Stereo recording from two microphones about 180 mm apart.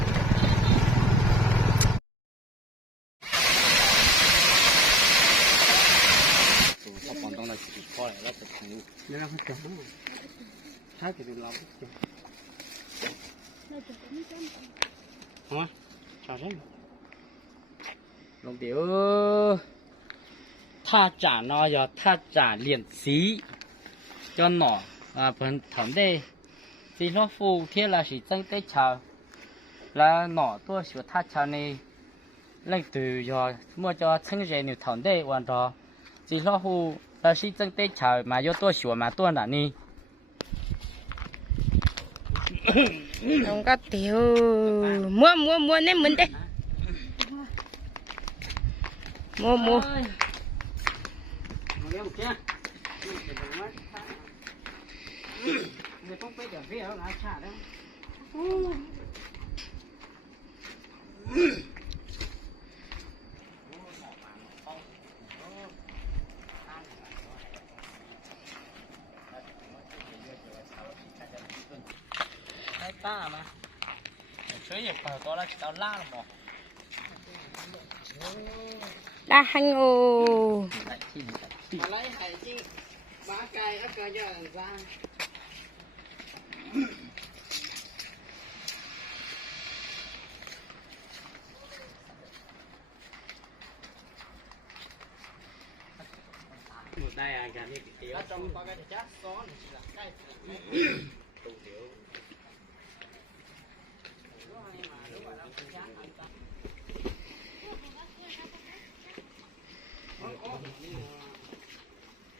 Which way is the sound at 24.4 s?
60° left (ahead or behind).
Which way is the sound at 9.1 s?
55° right (ahead or behind).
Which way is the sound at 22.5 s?
55° left (ahead or behind).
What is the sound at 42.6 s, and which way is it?
Speech, 45° left (ahead or behind).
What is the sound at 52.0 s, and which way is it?
Speech, 10° left (ahead or behind).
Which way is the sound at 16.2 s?
35° right (ahead or behind).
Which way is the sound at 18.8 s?
15° left (ahead or behind).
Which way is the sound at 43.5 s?
Centre (ahead or behind).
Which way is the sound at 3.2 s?
Centre (ahead or behind).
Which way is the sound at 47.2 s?
30° left (ahead or behind).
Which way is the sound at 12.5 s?
50° right (ahead or behind).